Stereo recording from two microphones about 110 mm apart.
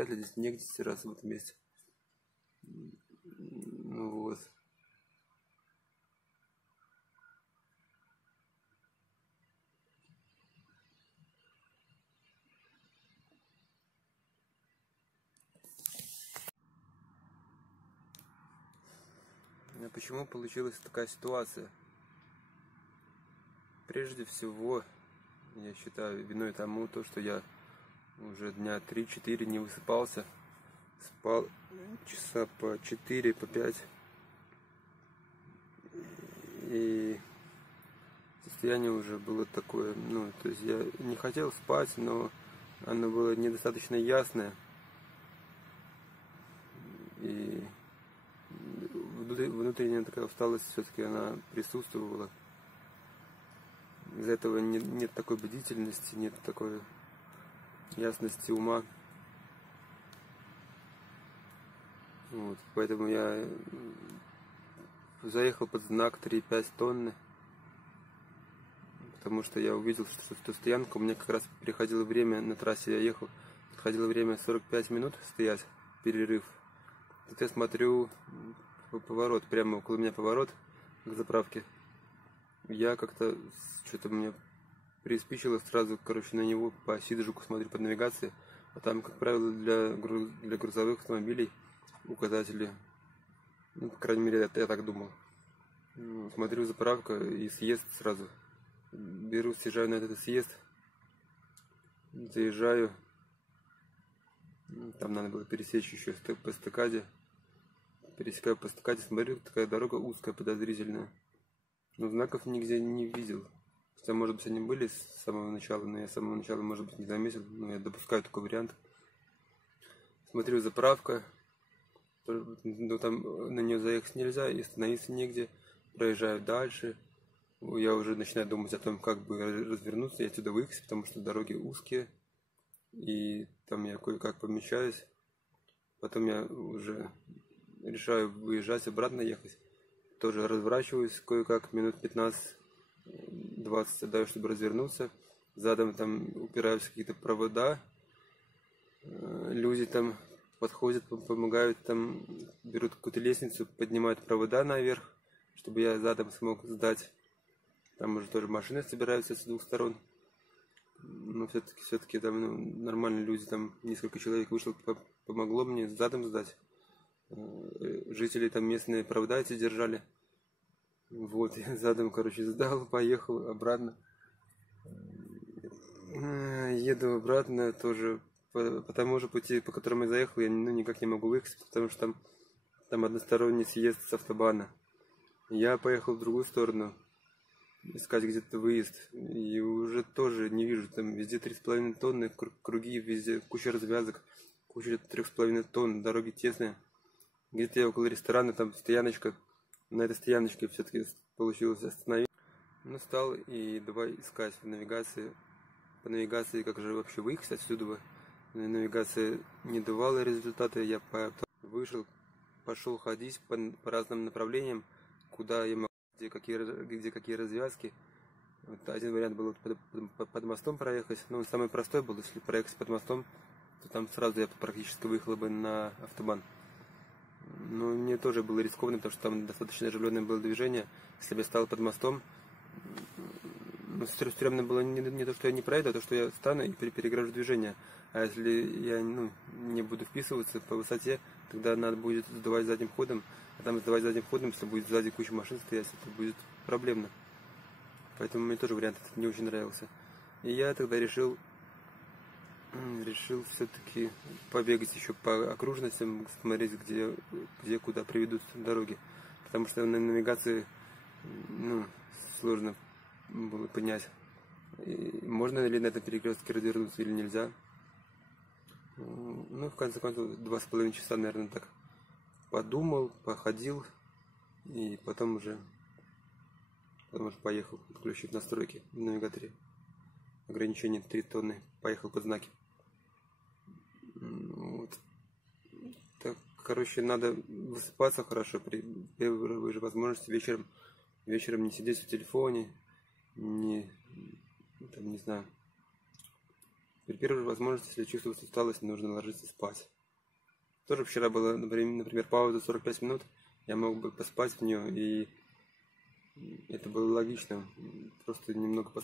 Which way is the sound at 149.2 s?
20° left (ahead or behind).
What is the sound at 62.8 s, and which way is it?
Speech, 20° left (ahead or behind).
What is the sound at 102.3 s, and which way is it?
Speech, 20° left (ahead or behind).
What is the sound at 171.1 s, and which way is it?
Speech, 20° left (ahead or behind).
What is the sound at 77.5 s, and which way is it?
Speech, 15° left (ahead or behind).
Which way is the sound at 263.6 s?
15° left (ahead or behind).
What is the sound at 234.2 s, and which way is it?
Speech, 5° left (ahead or behind).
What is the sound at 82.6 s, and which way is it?
Speech, 20° left (ahead or behind).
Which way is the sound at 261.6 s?
15° left (ahead or behind).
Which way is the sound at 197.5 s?
15° left (ahead or behind).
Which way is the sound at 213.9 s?
15° left (ahead or behind).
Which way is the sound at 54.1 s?
15° left (ahead or behind).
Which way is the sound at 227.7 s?
10° left (ahead or behind).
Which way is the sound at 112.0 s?
15° left (ahead or behind).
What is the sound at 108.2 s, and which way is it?
Speech, 15° left (ahead or behind).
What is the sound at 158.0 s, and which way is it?
A man's voice, 15° left (ahead or behind).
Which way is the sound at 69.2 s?
15° left (ahead or behind).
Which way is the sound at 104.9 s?
10° left (ahead or behind).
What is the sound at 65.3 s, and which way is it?
Speech, 15° left (ahead or behind).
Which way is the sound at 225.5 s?
5° left (ahead or behind).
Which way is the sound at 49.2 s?
15° left (ahead or behind).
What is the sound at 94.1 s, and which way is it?
Speech, 10° left (ahead or behind).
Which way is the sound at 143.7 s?
20° left (ahead or behind).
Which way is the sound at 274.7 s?
15° left (ahead or behind).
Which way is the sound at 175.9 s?
5° left (ahead or behind).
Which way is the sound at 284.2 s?
15° left (ahead or behind).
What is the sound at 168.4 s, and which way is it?
Speech, 10° left (ahead or behind).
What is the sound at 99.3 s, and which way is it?
A man's voice, 15° left (ahead or behind).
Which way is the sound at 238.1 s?
15° left (ahead or behind).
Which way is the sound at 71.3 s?
15° left (ahead or behind).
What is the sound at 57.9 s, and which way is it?
Speech, 15° left (ahead or behind).